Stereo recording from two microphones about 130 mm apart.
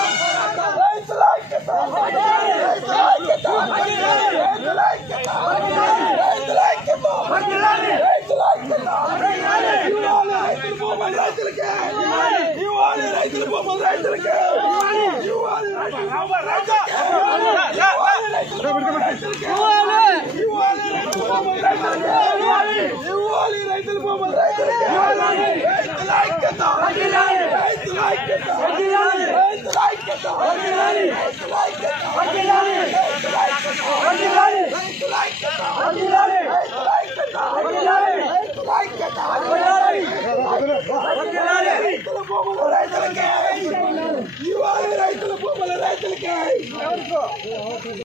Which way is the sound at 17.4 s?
20° right (ahead or behind).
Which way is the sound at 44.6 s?
45° right (ahead or behind).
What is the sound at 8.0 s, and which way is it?
Battle cry, 35° right (ahead or behind).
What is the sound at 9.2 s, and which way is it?
Crowd, 15° right (ahead or behind).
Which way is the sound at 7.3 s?
20° right (ahead or behind).